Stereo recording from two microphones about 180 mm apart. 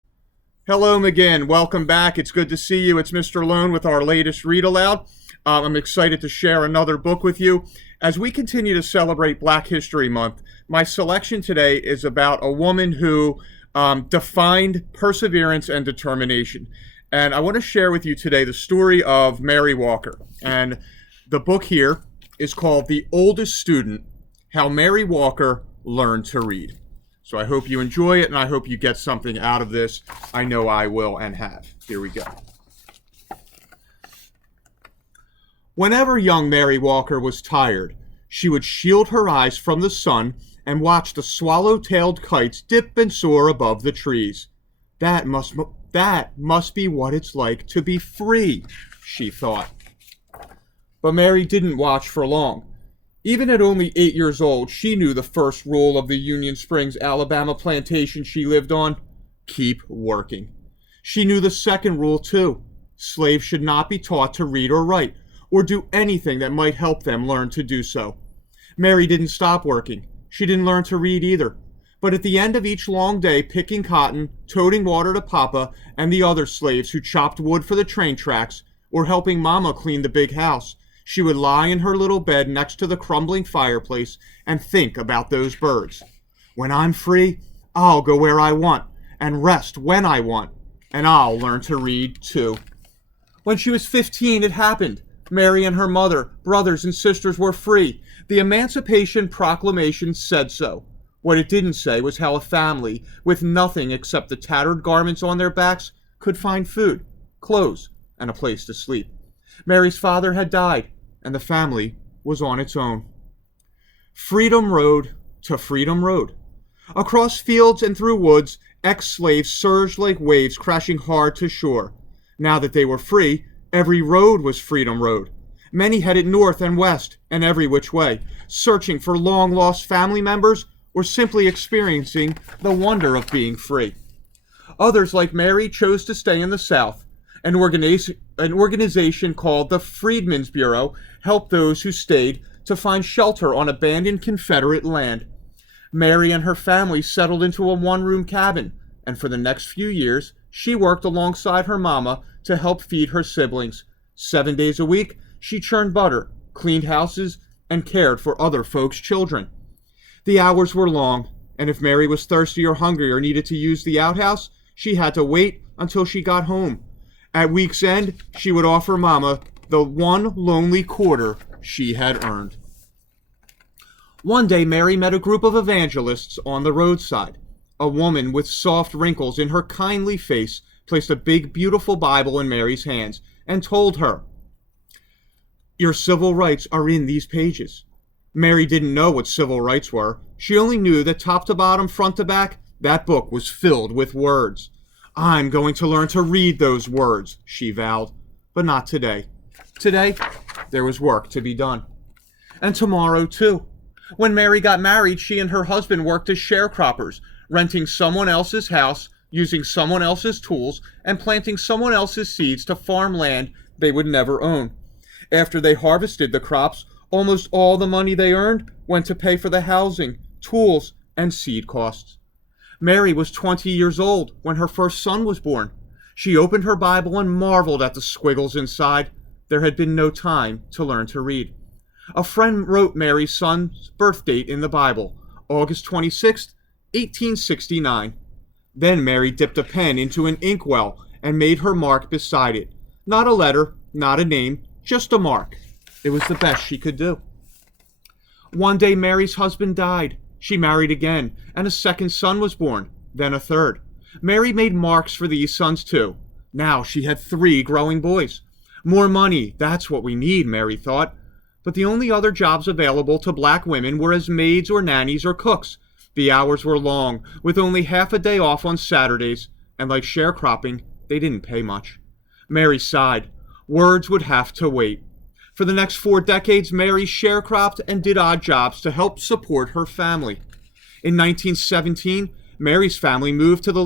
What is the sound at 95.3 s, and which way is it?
Speech, 25° left (ahead or behind).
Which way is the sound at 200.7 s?
30° left (ahead or behind).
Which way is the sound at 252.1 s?
20° left (ahead or behind).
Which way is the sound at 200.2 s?
5° left (ahead or behind).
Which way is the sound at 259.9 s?
20° left (ahead or behind).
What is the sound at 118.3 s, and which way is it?
Speech, 25° left (ahead or behind).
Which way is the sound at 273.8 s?
25° left (ahead or behind).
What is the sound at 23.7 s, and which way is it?
Speech, 25° left (ahead or behind).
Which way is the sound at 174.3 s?
20° left (ahead or behind).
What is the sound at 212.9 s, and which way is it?
Speech, 20° left (ahead or behind).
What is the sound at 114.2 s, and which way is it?
Speech, 20° left (ahead or behind).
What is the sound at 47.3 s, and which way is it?
Speech, 25° left (ahead or behind).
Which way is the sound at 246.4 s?
25° left (ahead or behind).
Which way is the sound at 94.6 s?
15° left (ahead or behind).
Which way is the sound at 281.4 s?
25° left (ahead or behind).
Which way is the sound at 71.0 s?
25° left (ahead or behind).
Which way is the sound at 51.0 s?
25° left (ahead or behind).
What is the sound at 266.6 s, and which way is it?
Speech, 25° left (ahead or behind).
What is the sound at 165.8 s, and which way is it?
Speech, 20° left (ahead or behind).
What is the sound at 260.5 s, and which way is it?
Speech, 30° left (ahead or behind).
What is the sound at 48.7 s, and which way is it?
Speech, centre (ahead or behind).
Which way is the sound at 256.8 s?
25° left (ahead or behind).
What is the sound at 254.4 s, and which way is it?
Speech, 25° left (ahead or behind).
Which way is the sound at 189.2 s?
25° left (ahead or behind).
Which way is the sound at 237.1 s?
25° left (ahead or behind).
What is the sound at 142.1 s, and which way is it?
Speech, 25° left (ahead or behind).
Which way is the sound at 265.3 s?
25° left (ahead or behind).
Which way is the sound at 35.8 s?
25° left (ahead or behind).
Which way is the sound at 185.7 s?
25° left (ahead or behind).